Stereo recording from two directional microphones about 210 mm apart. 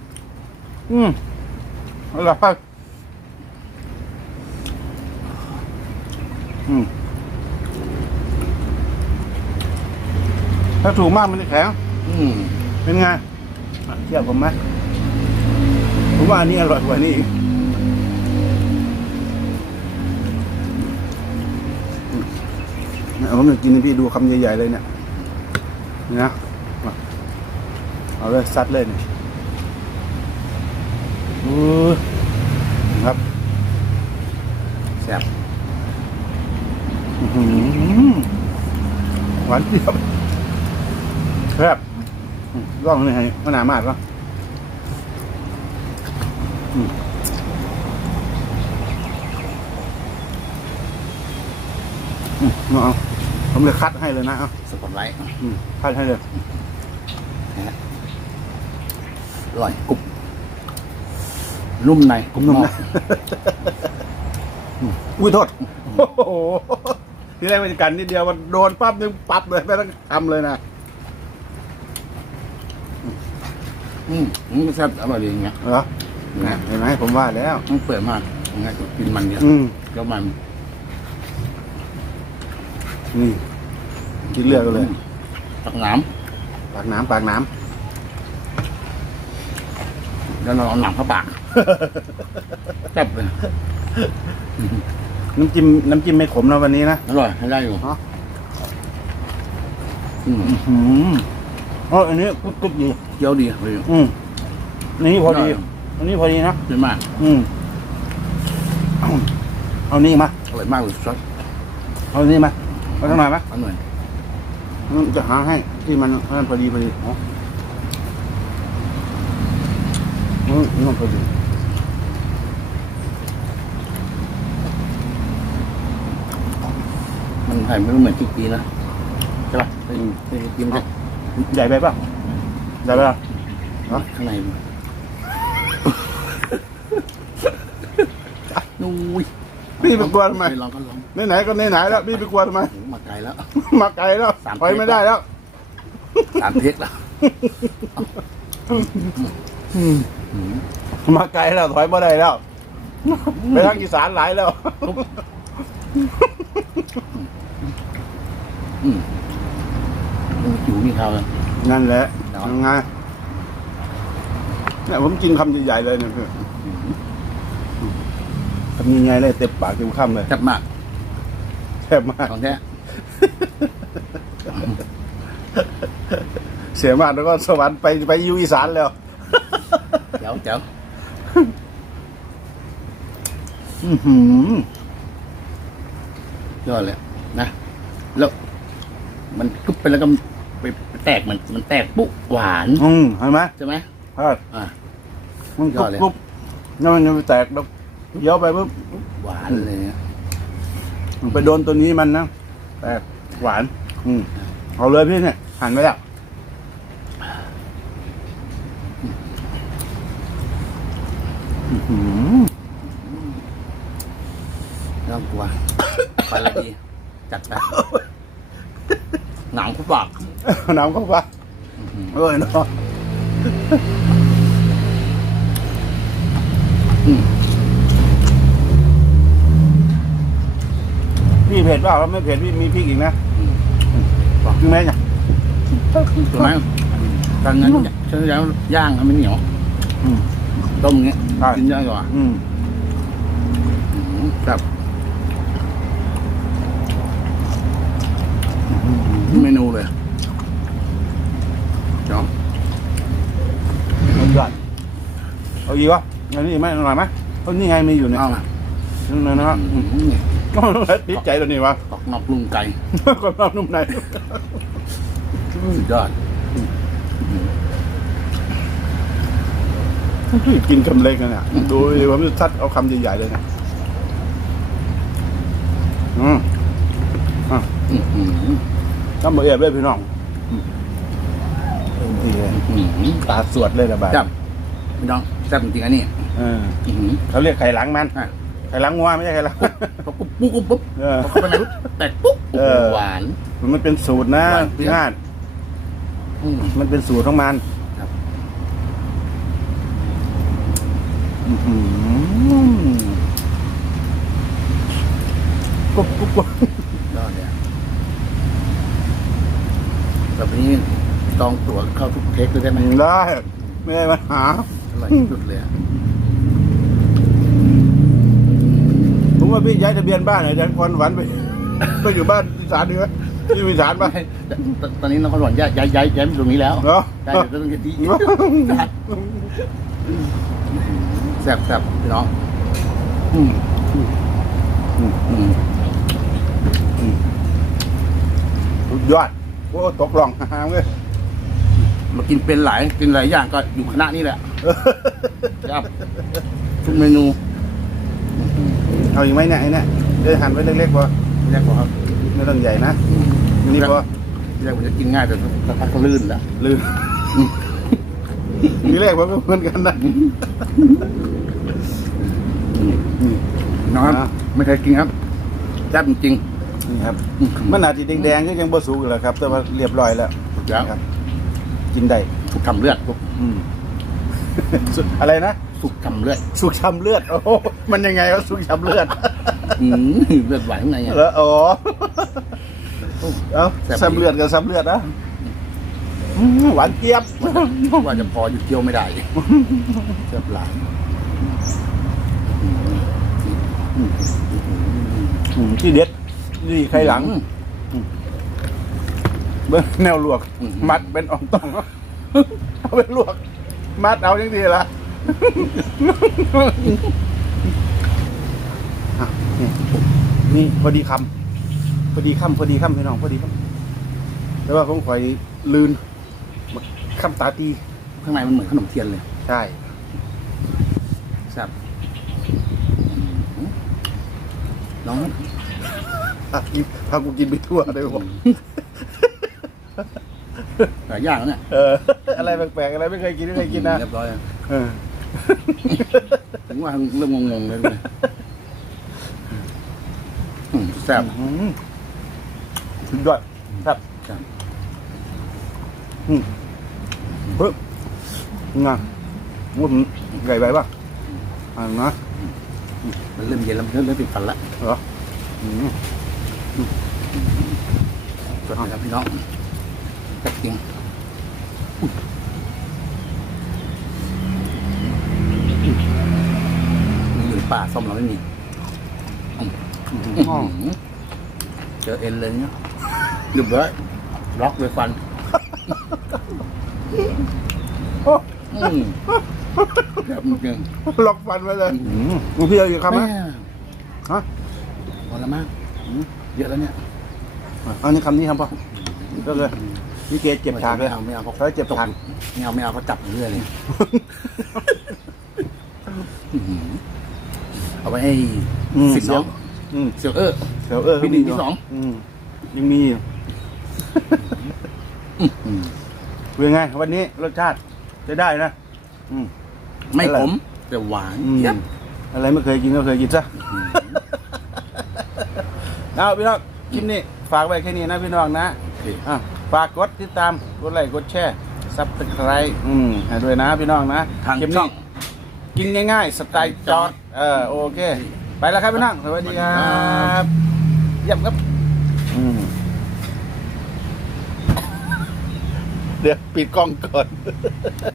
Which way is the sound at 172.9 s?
15° left (ahead or behind).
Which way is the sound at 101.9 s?
10° left (ahead or behind).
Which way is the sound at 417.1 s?
15° left (ahead or behind).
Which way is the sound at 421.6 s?
15° right (ahead or behind).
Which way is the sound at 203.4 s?
15° left (ahead or behind).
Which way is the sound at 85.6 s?
10° right (ahead or behind).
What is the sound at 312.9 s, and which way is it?
Speech, 15° left (ahead or behind).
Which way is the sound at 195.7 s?
10° right (ahead or behind).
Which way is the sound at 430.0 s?
15° left (ahead or behind).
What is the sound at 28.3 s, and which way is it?
Speech, 15° left (ahead or behind).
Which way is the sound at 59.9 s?
15° right (ahead or behind).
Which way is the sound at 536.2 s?
10° left (ahead or behind).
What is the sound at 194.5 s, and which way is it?
Speech, 10° right (ahead or behind).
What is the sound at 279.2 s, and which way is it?
Speech, 20° left (ahead or behind).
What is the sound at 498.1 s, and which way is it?
Speech, 10° right (ahead or behind).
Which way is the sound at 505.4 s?
10° right (ahead or behind).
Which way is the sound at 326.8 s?
15° left (ahead or behind).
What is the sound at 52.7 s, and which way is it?
Speech, 15° left (ahead or behind).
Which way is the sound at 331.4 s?
10° right (ahead or behind).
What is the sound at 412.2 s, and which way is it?
Speech, 15° left (ahead or behind).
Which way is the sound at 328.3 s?
15° left (ahead or behind).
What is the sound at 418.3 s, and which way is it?
Speech, 10° right (ahead or behind).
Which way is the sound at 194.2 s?
15° left (ahead or behind).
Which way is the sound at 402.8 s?
10° left (ahead or behind).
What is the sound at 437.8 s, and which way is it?
Speech, 10° left (ahead or behind).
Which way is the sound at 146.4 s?
10° right (ahead or behind).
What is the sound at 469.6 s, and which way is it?
Speech, 10° right (ahead or behind).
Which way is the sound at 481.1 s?
15° left (ahead or behind).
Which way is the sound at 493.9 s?
15° left (ahead or behind).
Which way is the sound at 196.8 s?
15° left (ahead or behind).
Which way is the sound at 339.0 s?
15° left (ahead or behind).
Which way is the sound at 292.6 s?
15° left (ahead or behind).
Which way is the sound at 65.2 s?
15° left (ahead or behind).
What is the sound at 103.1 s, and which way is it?
Speech, 10° right (ahead or behind).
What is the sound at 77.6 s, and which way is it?
Speech, 10° right (ahead or behind).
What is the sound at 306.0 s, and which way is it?
Speech, 15° left (ahead or behind).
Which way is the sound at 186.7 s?
10° right (ahead or behind).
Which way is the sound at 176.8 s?
15° left (ahead or behind).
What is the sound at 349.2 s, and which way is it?
Speech, 15° left (ahead or behind).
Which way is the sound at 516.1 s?
10° left (ahead or behind).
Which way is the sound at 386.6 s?
15° left (ahead or behind).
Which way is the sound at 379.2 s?
15° left (ahead or behind).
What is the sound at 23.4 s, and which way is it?
Speech, 15° left (ahead or behind).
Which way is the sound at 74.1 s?
10° right (ahead or behind).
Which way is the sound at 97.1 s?
10° right (ahead or behind).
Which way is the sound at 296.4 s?
10° right (ahead or behind).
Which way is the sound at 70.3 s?
20° left (ahead or behind).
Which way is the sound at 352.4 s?
15° left (ahead or behind).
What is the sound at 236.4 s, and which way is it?
Speech, 10° right (ahead or behind).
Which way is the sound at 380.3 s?
5° right (ahead or behind).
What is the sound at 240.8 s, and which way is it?
Speech, 10° right (ahead or behind).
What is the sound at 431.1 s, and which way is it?
Speech, 10° right (ahead or behind).